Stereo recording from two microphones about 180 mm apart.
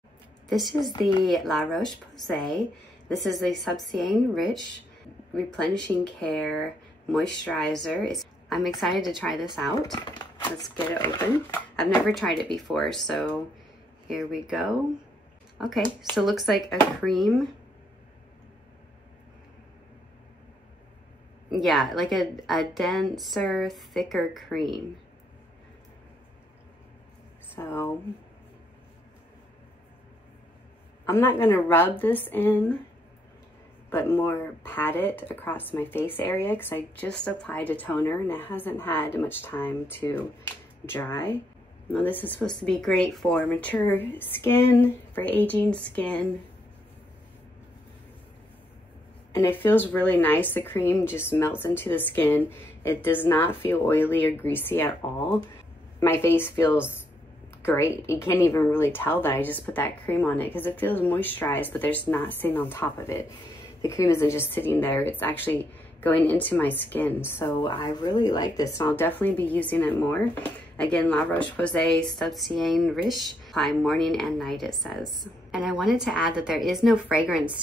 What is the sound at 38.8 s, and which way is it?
Speech, 10° left (ahead or behind).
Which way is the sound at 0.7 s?
Centre (ahead or behind).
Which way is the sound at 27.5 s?
10° left (ahead or behind).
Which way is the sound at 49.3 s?
10° left (ahead or behind).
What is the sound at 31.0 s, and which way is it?
Speech, 10° left (ahead or behind).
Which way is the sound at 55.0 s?
20° left (ahead or behind).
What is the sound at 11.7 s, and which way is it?
Speech, 5° left (ahead or behind).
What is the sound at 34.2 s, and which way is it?
Speech, 10° left (ahead or behind).